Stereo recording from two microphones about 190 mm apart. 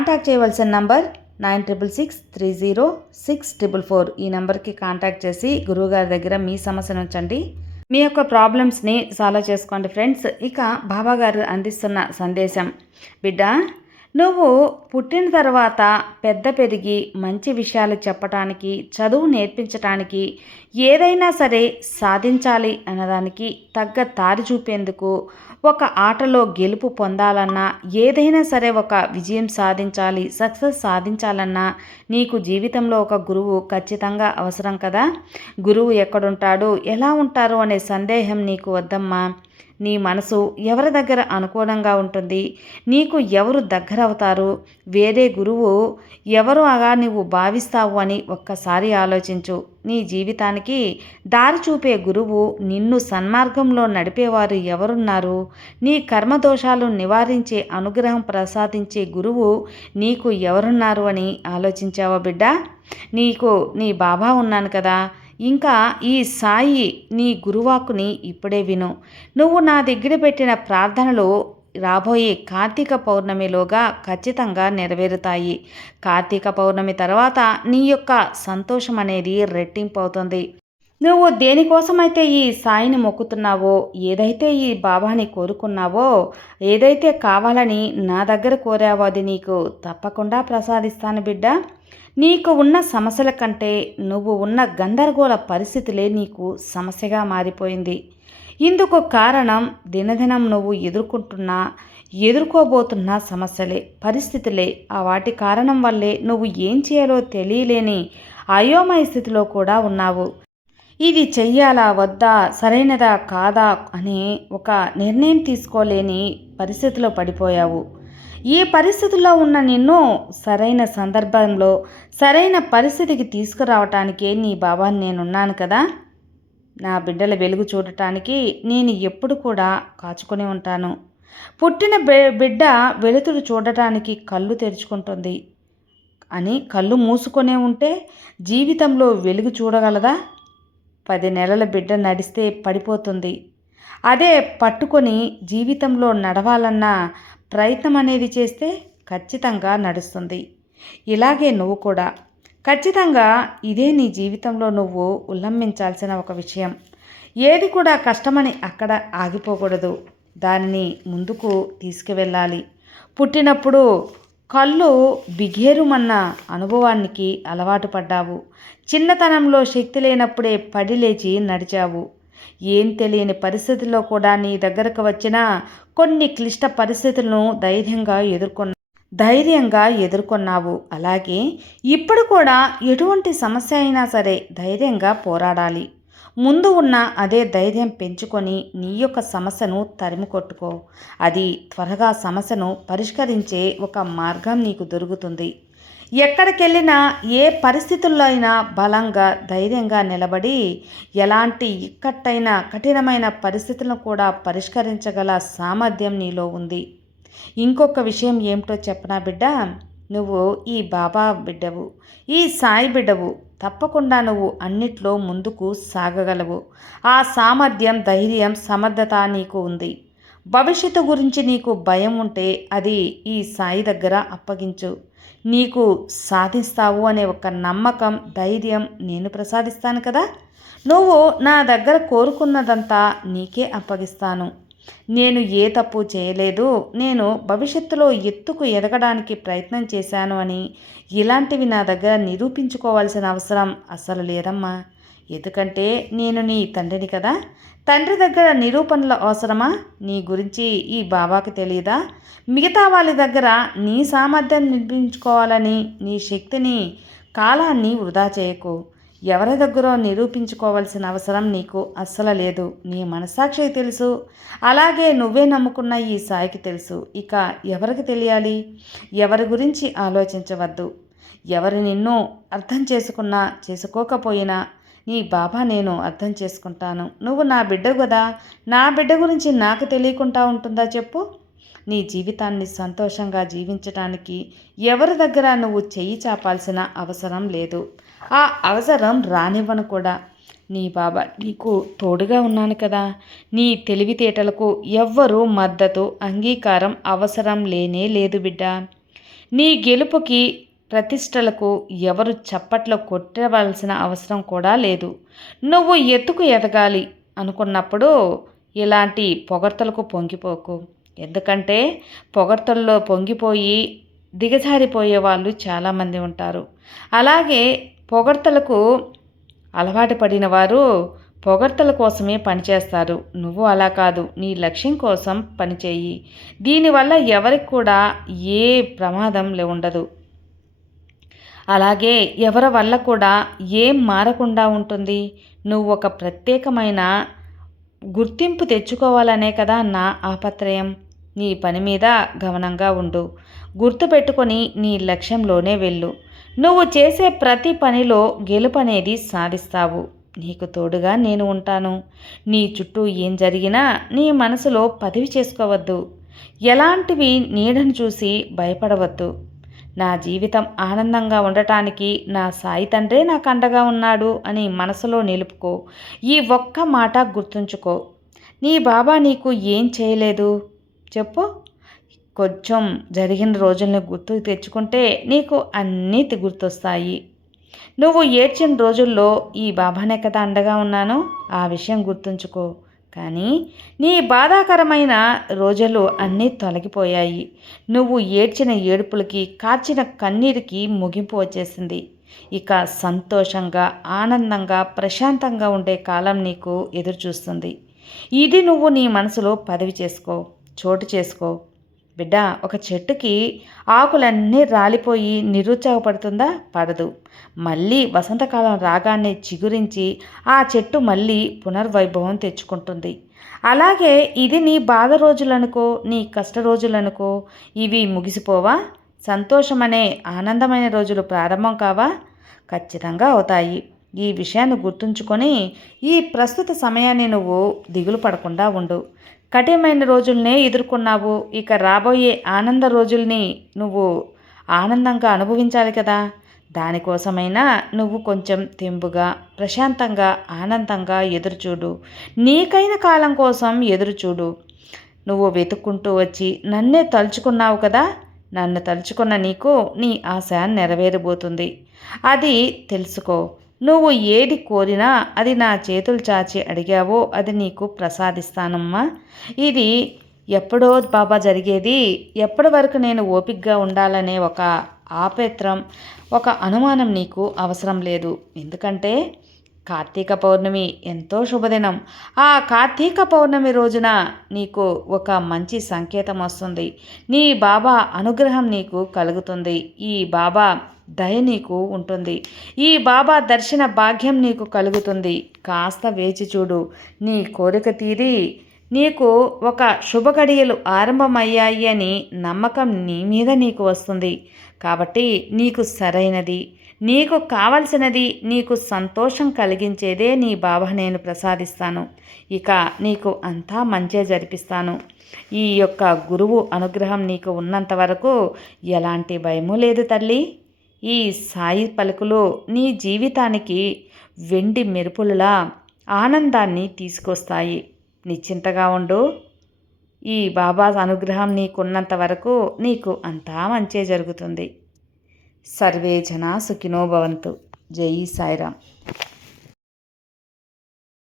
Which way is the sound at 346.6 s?
5° left (ahead or behind).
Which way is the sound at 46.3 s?
5° left (ahead or behind).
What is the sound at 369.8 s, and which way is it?
A woman's voice, 5° left (ahead or behind).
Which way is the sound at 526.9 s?
Centre (ahead or behind).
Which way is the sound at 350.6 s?
5° left (ahead or behind).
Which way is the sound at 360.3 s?
5° left (ahead or behind).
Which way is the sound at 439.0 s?
Centre (ahead or behind).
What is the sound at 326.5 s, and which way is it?
A woman's voice, 5° left (ahead or behind).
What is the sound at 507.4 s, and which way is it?
Speech, 5° right (ahead or behind).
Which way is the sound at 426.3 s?
20° left (ahead or behind).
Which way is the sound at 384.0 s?
10° left (ahead or behind).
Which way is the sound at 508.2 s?
5° left (ahead or behind).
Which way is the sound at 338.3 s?
5° left (ahead or behind).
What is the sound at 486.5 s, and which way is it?
Speech, 15° left (ahead or behind).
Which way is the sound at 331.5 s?
10° left (ahead or behind).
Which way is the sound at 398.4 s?
5° left (ahead or behind).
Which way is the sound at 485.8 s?
15° left (ahead or behind).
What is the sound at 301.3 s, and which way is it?
A woman's voice, centre (ahead or behind).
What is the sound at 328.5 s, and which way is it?
A woman's voice, 5° left (ahead or behind).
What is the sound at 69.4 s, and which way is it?
A woman's voice, 5° left (ahead or behind).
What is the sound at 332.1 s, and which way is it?
A woman's voice, 5° left (ahead or behind).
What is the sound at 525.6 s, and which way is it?
A woman's voice, 15° left (ahead or behind).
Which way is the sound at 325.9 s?
25° right (ahead or behind).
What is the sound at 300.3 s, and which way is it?
Speech, 30° right (ahead or behind).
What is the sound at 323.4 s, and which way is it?
A woman's voice, centre (ahead or behind).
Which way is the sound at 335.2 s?
5° left (ahead or behind).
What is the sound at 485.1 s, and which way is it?
A woman's voice, centre (ahead or behind).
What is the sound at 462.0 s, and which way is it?
A woman's voice, 5° right (ahead or behind).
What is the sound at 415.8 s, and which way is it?
A woman's voice, 5° left (ahead or behind).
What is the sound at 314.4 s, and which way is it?
A woman's voice, 5° left (ahead or behind).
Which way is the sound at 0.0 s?
15° left (ahead or behind).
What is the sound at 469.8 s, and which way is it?
A woman's voice, 5° right (ahead or behind).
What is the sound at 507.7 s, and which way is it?
Speech, 5° left (ahead or behind).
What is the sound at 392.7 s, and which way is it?
A woman's voice, 5° left (ahead or behind).